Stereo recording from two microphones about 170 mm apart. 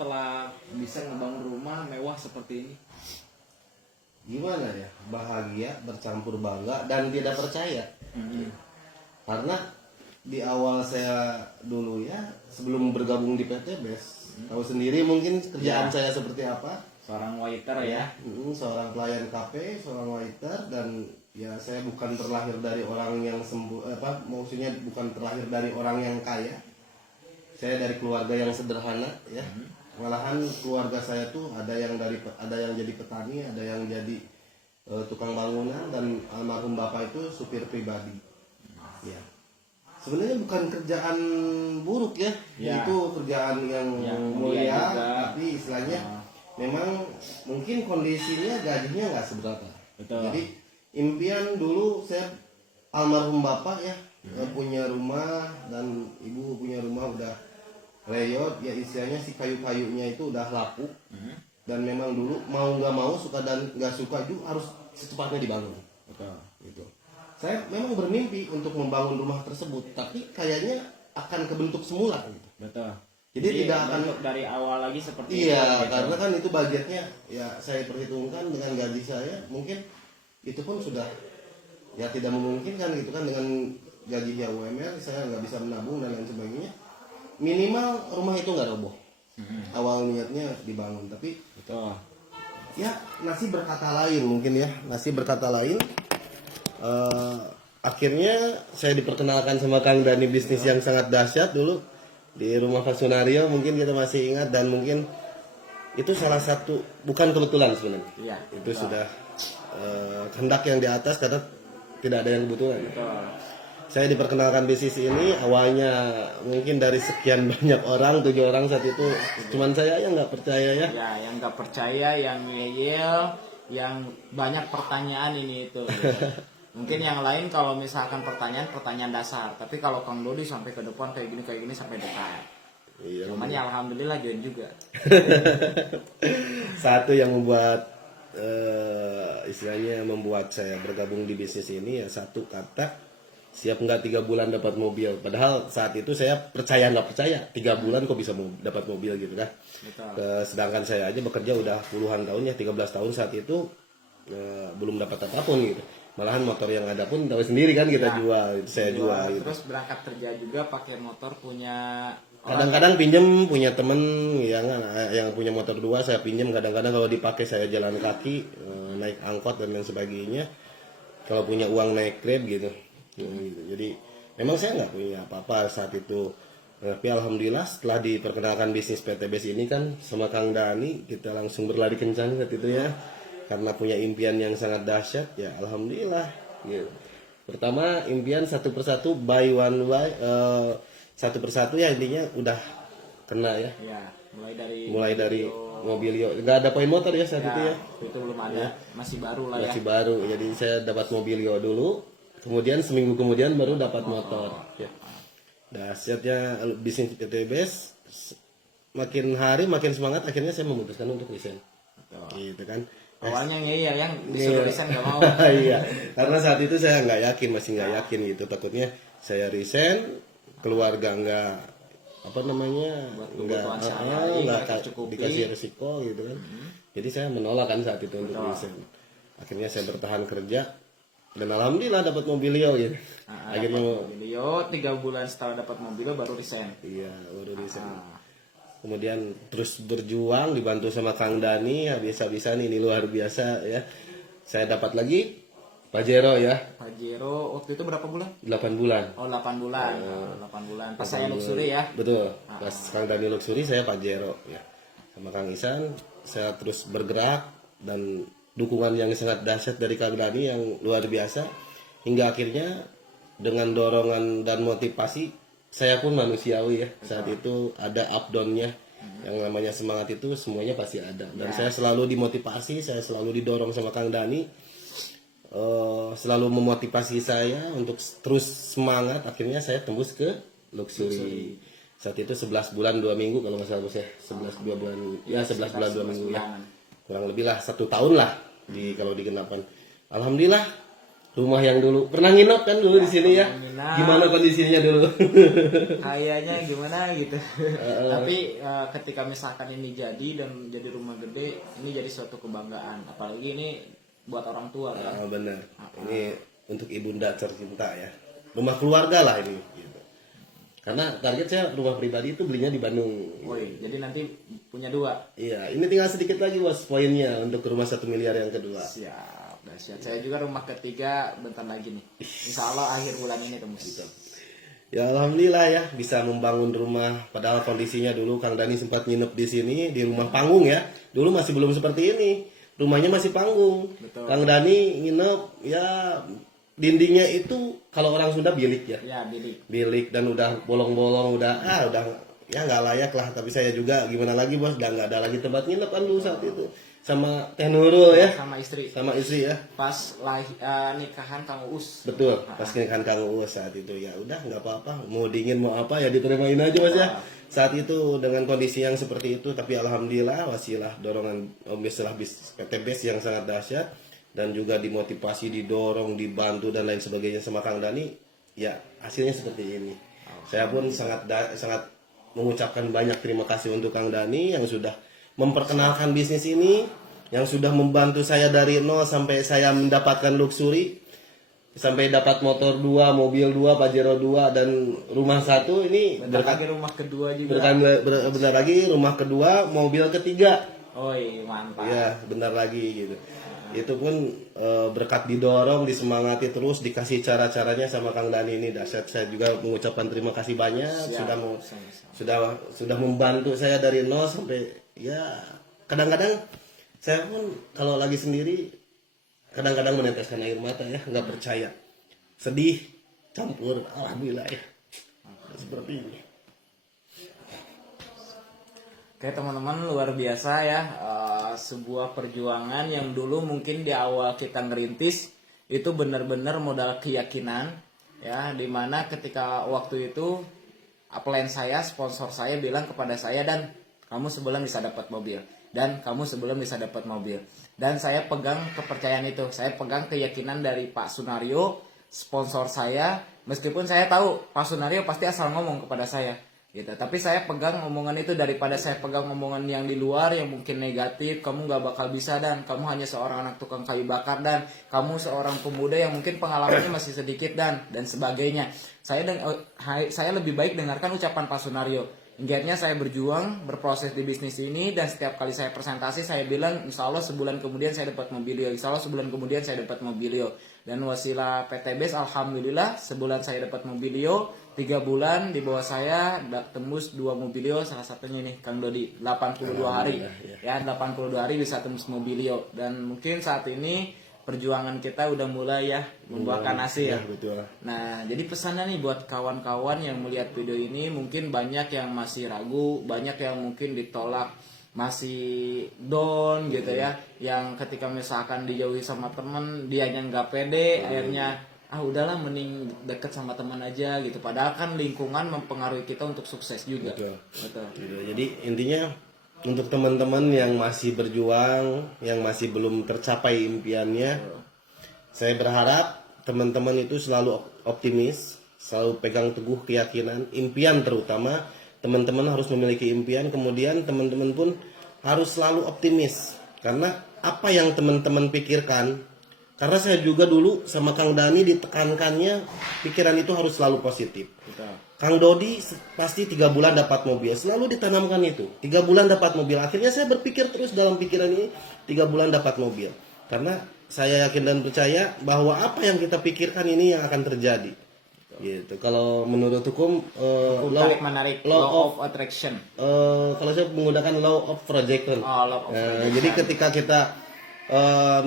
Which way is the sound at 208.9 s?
45° right (ahead or behind).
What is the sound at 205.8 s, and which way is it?
Speech, 50° right (ahead or behind).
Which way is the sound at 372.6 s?
55° right (ahead or behind).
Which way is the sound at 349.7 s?
20° right (ahead or behind).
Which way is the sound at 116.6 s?
45° right (ahead or behind).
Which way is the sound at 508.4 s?
50° right (ahead or behind).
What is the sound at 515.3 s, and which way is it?
A man's voice, 50° right (ahead or behind).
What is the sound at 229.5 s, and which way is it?
Speech, 50° right (ahead or behind).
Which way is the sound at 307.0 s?
50° right (ahead or behind).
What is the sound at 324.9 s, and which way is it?
Speech, 50° right (ahead or behind).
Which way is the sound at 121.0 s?
20° right (ahead or behind).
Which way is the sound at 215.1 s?
50° right (ahead or behind).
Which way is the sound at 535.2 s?
50° right (ahead or behind).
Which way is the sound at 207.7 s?
45° right (ahead or behind).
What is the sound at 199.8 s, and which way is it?
Speech, 50° right (ahead or behind).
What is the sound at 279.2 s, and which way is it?
Speech, 45° right (ahead or behind).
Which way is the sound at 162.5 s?
50° right (ahead or behind).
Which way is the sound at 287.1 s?
45° right (ahead or behind).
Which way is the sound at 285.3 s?
45° right (ahead or behind).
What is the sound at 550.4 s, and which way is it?
Speech, 50° right (ahead or behind).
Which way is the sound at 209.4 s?
45° right (ahead or behind).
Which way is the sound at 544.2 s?
50° right (ahead or behind).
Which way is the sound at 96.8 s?
45° right (ahead or behind).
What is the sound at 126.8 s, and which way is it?
Speech, 20° right (ahead or behind).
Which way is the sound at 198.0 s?
25° right (ahead or behind).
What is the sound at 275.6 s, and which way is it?
Speech, 45° right (ahead or behind).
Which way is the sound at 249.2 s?
20° right (ahead or behind).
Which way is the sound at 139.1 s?
50° right (ahead or behind).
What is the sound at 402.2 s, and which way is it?
A man's voice, 55° right (ahead or behind).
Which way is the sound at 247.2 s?
25° right (ahead or behind).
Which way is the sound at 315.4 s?
55° right (ahead or behind).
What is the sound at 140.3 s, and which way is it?
A man's voice, 50° right (ahead or behind).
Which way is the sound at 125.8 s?
50° right (ahead or behind).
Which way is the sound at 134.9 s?
50° right (ahead or behind).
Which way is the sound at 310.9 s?
55° right (ahead or behind).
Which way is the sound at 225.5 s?
45° right (ahead or behind).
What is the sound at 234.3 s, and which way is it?
Speech, 20° right (ahead or behind).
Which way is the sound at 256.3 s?
50° right (ahead or behind).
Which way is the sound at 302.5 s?
20° right (ahead or behind).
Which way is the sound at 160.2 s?
25° right (ahead or behind).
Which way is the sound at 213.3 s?
20° right (ahead or behind).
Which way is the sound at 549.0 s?
50° right (ahead or behind).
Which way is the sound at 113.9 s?
50° right (ahead or behind).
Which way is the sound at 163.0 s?
50° right (ahead or behind).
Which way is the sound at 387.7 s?
60° right (ahead or behind).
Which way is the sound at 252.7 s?
50° right (ahead or behind).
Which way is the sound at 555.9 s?
50° right (ahead or behind).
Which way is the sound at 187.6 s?
50° right (ahead or behind).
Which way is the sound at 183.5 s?
50° right (ahead or behind).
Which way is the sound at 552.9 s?
50° right (ahead or behind).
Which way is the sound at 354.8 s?
50° right (ahead or behind).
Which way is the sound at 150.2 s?
50° right (ahead or behind).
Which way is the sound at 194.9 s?
45° right (ahead or behind).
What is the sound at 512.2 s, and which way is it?
A man's voice, 50° right (ahead or behind).